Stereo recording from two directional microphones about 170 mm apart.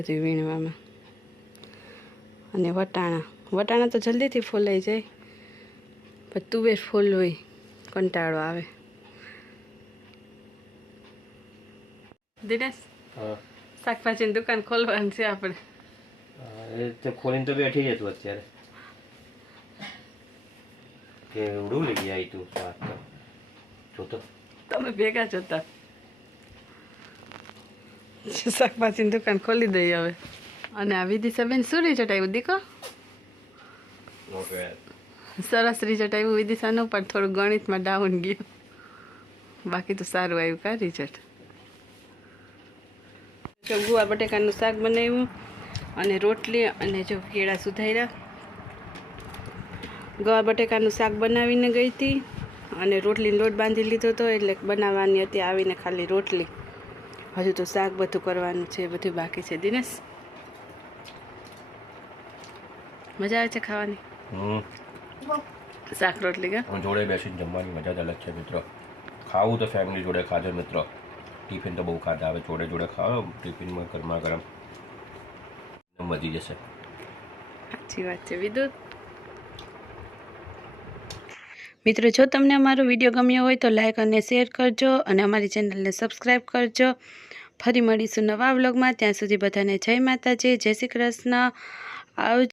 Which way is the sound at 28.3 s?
10° left (ahead or behind).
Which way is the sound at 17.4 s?
30° left (ahead or behind).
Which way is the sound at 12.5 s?
Centre (ahead or behind).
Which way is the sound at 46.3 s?
5° left (ahead or behind).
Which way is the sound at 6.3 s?
20° left (ahead or behind).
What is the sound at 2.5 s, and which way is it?
Speech, 10° left (ahead or behind).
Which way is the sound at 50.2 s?
5° left (ahead or behind).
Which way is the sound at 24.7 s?
10° left (ahead or behind).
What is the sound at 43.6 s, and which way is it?
Speech, centre (ahead or behind).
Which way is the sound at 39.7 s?
10° left (ahead or behind).